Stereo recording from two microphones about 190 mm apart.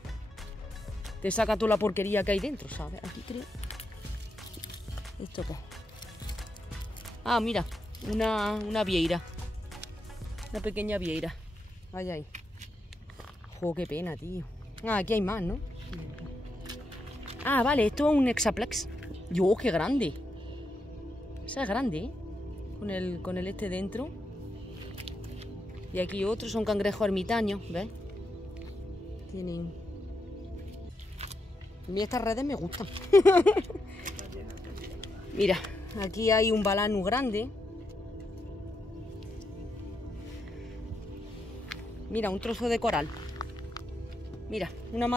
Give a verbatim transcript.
Te saca toda la porquería que hay dentro, ¿sabes? Aquí creo. ¿Esto qué? Ah, mira, una, una vieira. Una pequeña vieira. Ahí, ahí. Jo, qué pena, tío. Ah, aquí hay más, ¿no? Ah, vale, esto es un hexaplex. ¡Yo, qué grande! Esa es grande, ¿eh? Con el, con el este dentro. Y aquí otros son cangrejos ermitaños, ¿ves? Tienen... A mí estas redes me gustan. Mira, aquí hay un balanus grande. Mira, un trozo de coral. Mira, una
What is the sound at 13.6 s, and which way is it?
Speech, 10° left (ahead or behind).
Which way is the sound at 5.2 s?
25° left (ahead or behind).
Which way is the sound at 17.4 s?
10° left (ahead or behind).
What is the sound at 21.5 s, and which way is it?
Speech, 5° left (ahead or behind).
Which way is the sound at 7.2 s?
Centre (ahead or behind).